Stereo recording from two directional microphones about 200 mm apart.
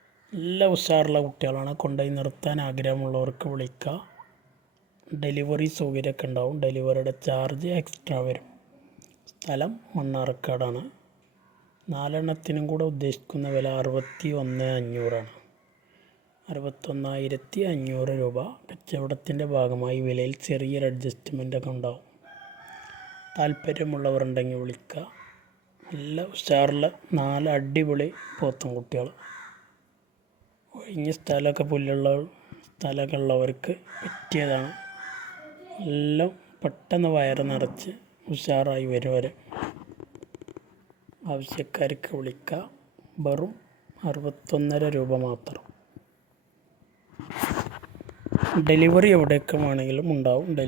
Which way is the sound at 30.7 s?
45° right (ahead or behind).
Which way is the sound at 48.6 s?
55° right (ahead or behind).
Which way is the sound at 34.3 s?
45° right (ahead or behind).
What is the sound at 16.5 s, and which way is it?
Speech, 50° right (ahead or behind).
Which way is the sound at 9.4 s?
50° right (ahead or behind).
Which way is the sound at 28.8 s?
40° right (ahead or behind).